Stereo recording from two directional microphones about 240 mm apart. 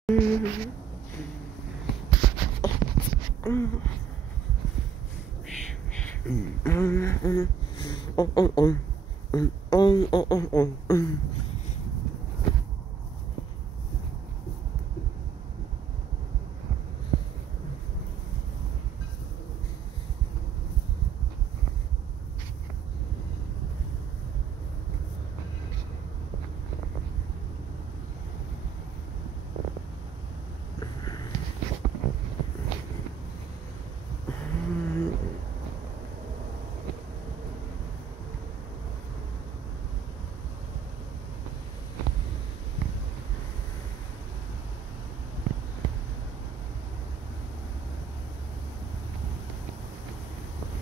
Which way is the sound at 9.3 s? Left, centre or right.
Centre.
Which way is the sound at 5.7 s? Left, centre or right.
Centre.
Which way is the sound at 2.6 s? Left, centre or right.
Centre.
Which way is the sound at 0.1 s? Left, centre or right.
Centre.